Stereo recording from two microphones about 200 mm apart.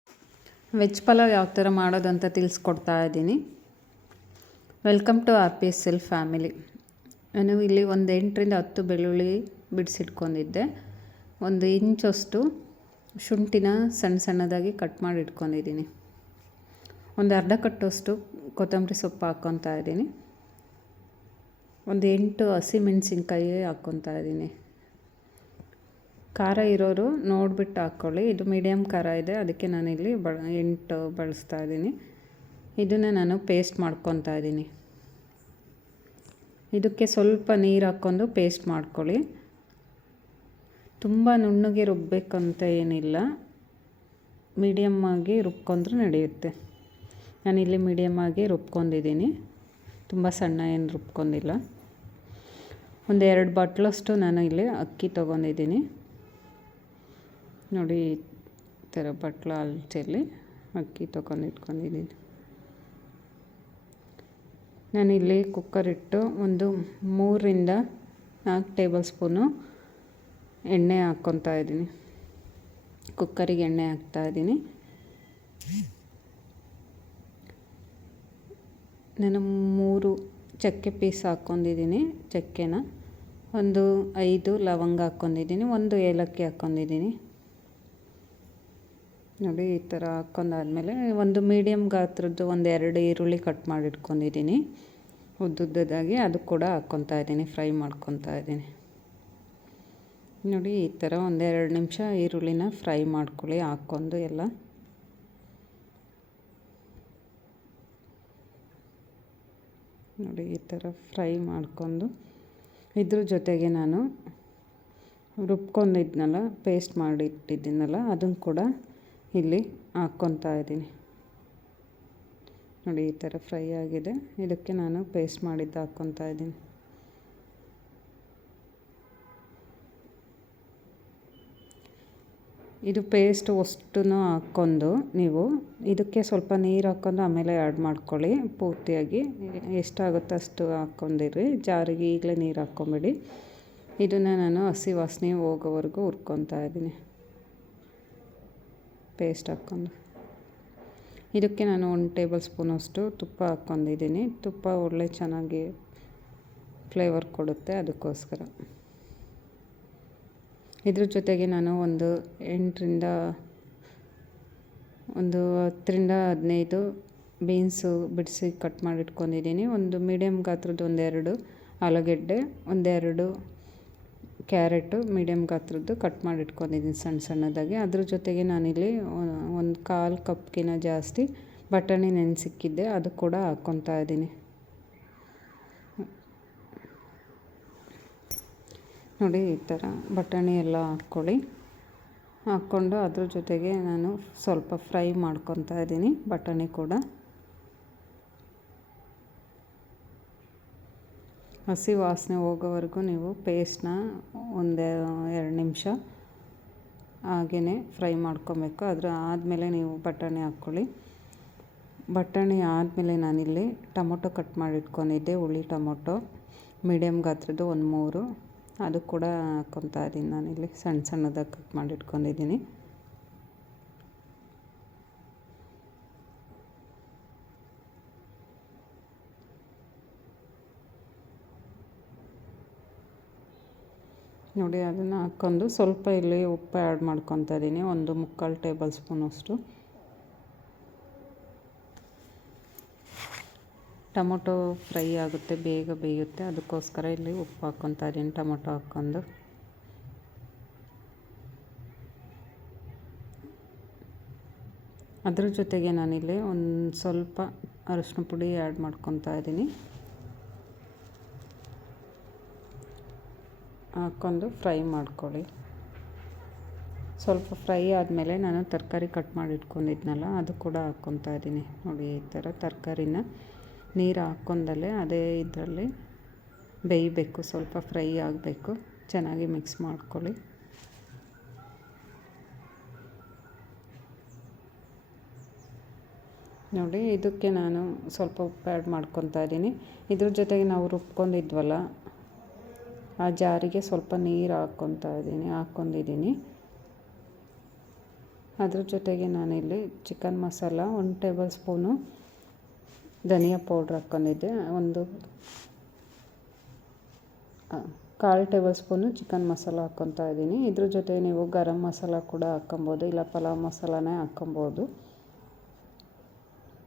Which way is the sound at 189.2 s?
5° left (ahead or behind).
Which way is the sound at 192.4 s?
10° left (ahead or behind).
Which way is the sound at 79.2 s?
5° left (ahead or behind).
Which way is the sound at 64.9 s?
5° left (ahead or behind).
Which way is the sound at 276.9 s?
15° left (ahead or behind).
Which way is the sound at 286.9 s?
20° left (ahead or behind).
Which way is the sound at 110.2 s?
5° left (ahead or behind).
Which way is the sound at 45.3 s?
5° left (ahead or behind).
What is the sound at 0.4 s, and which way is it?
A woman's voice, 15° left (ahead or behind).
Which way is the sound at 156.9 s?
5° left (ahead or behind).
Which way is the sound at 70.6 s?
5° left (ahead or behind).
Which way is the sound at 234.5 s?
15° left (ahead or behind).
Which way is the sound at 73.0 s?
5° left (ahead or behind).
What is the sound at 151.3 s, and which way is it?
A woman's voice, 5° left (ahead or behind).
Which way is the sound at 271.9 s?
15° left (ahead or behind).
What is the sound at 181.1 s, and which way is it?
A woman's voice, 5° left (ahead or behind).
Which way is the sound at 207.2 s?
10° left (ahead or behind).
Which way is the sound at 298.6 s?
15° left (ahead or behind).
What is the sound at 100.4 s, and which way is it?
A woman's voice, 5° left (ahead or behind).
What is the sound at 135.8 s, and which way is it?
A woman's voice, 5° left (ahead or behind).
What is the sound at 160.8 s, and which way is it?
A woman's voice, 5° left (ahead or behind).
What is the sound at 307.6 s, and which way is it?
A woman's voice, 10° left (ahead or behind).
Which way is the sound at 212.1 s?
15° left (ahead or behind).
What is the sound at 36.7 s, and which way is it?
Speech, 10° left (ahead or behind).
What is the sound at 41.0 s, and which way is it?
Speech, 5° left (ahead or behind).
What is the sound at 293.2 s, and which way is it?
A woman's voice, 15° left (ahead or behind).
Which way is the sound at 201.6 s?
10° left (ahead or behind).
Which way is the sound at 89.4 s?
5° left (ahead or behind).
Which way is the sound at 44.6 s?
5° left (ahead or behind).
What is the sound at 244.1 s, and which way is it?
A woman's voice, 10° left (ahead or behind).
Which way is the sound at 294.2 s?
15° left (ahead or behind).